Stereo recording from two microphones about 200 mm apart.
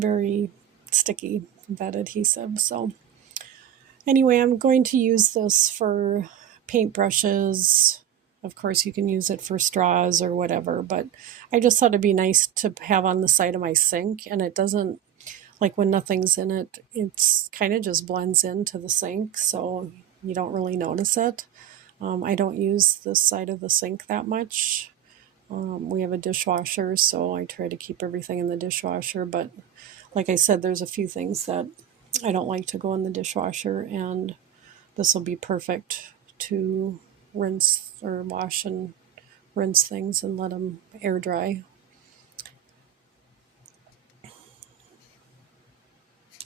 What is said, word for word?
very sticky, that adhesive. So anyway, I'm going to use this for paintbrushes. Of course, you can use it for straws or whatever, but I just thought it'd be nice to have on the side of my sink, and it doesn't, like when nothing's in it, it's kind of just blends into the sink, so you don't really notice it. Um, I don't use this side of the sink that much. Um, we have a dishwasher, so I try to keep everything in the dishwasher, but like I said, there's a few things that I don't like to go in the dishwasher, and this will be perfect to rinse or wash and rinse things and let them air dry.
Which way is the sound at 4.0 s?
45° right (ahead or behind).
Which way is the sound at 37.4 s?
45° right (ahead or behind).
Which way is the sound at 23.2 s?
40° right (ahead or behind).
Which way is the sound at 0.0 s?
40° right (ahead or behind).